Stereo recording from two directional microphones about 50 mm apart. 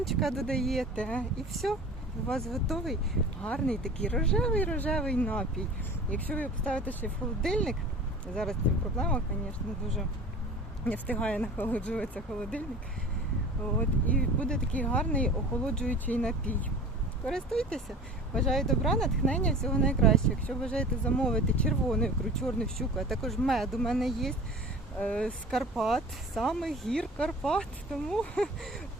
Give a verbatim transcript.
додаєте, і все, у вас готовий гарний такий рожевий-рожевий напій. Якщо ви поставите ще в холодильник, зараз це проблема, звісно, дуже не встигає нахолоджуватися холодильник, от, і буде такий гарний охолоджуючий напій. Користуйтеся, бажаю добра, натхнення, всього найкраще. Якщо бажаєте замовити червону ікру, чорну щуку, а також мед у мене є з Карпат, саме гір Карпат, тому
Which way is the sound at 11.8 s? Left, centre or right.
Left.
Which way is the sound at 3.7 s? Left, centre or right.
Centre.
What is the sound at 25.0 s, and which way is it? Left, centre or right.
Speech, left.